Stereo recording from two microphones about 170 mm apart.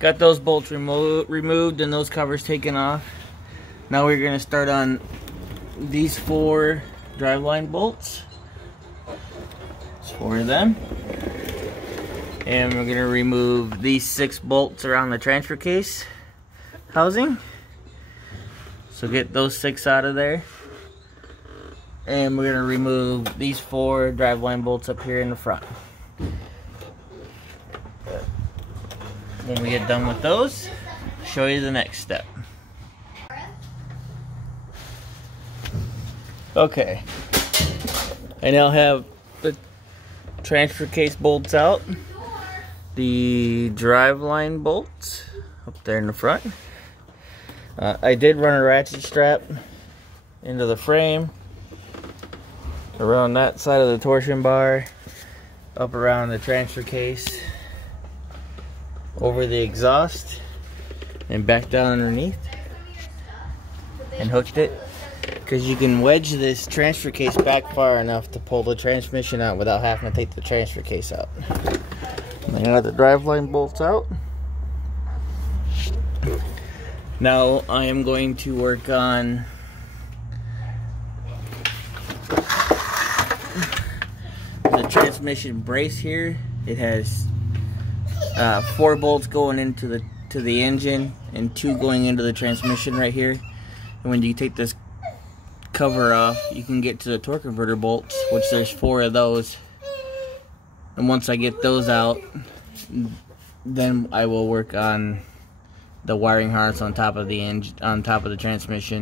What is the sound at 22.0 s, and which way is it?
Speech, 30° left (ahead or behind).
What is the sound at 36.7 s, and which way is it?
Speech, 50° left (ahead or behind).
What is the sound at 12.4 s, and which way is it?
Speech, 15° left (ahead or behind).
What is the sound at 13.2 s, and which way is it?
Speech, 30° left (ahead or behind).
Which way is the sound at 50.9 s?
35° left (ahead or behind).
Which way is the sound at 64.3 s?
10° right (ahead or behind).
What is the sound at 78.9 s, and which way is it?
Speech, 20° left (ahead or behind).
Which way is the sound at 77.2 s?
45° left (ahead or behind).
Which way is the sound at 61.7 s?
40° left (ahead or behind).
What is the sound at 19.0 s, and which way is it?
Speech, 10° left (ahead or behind).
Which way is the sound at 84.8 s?
15° left (ahead or behind).